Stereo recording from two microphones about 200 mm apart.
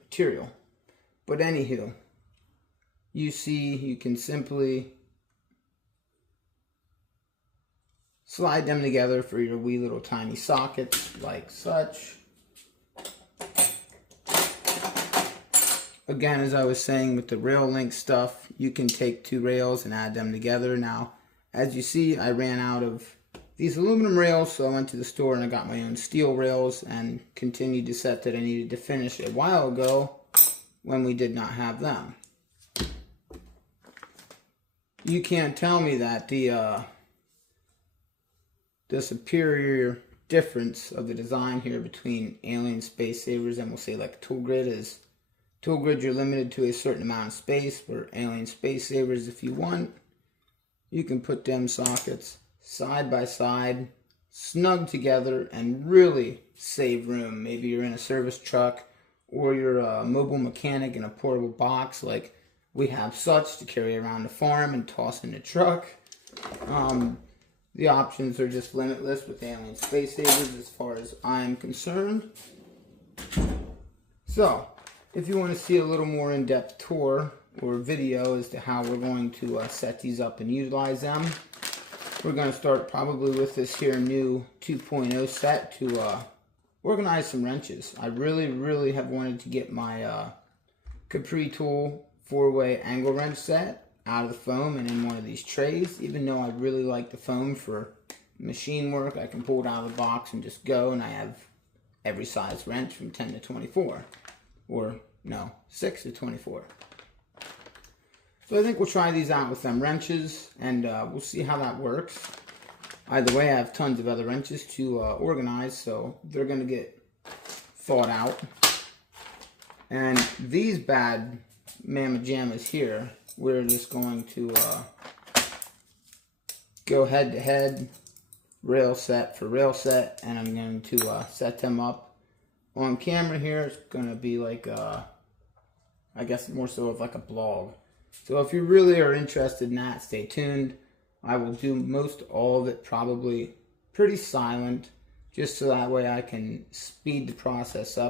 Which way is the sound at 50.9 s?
55° left (ahead or behind).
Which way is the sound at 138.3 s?
50° left (ahead or behind).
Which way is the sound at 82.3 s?
45° left (ahead or behind).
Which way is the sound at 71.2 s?
50° left (ahead or behind).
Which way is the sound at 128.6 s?
50° left (ahead or behind).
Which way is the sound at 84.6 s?
45° left (ahead or behind).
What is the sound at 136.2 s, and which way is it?
Speech, 40° left (ahead or behind).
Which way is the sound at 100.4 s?
50° left (ahead or behind).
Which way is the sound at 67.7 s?
55° left (ahead or behind).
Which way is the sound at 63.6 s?
55° left (ahead or behind).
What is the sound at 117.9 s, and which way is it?
Speech, 55° left (ahead or behind).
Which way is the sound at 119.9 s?
55° left (ahead or behind).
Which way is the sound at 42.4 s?
50° left (ahead or behind).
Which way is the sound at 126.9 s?
50° left (ahead or behind).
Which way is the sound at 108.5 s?
50° left (ahead or behind).